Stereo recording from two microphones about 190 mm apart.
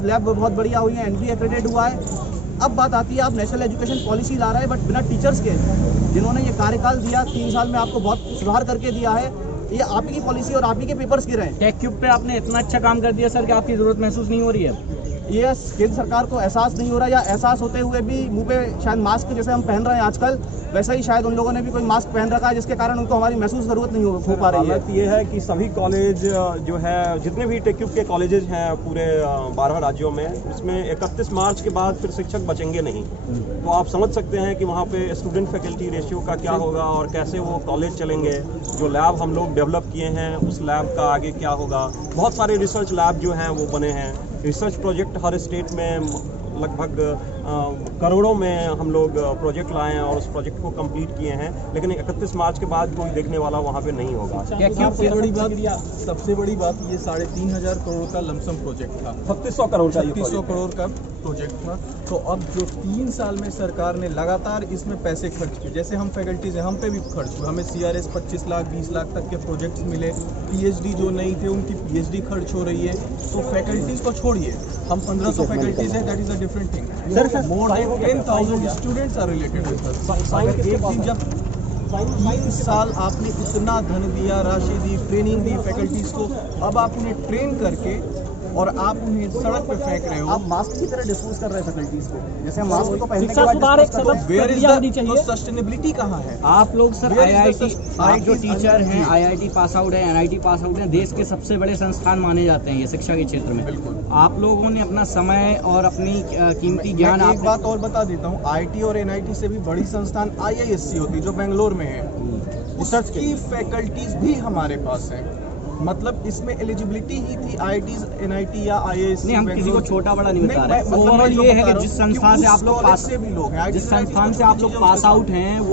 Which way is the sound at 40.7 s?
Centre (ahead or behind).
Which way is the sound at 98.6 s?
50° left (ahead or behind).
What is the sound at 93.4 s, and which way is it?
Speech, 40° left (ahead or behind).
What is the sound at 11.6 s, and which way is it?
Speech, 50° left (ahead or behind).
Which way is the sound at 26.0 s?
15° right (ahead or behind).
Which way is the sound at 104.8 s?
55° left (ahead or behind).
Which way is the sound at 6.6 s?
Centre (ahead or behind).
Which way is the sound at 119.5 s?
55° left (ahead or behind).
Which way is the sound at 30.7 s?
5° right (ahead or behind).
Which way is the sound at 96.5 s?
55° left (ahead or behind).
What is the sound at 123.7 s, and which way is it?
Speech, 55° left (ahead or behind).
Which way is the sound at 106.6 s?
55° left (ahead or behind).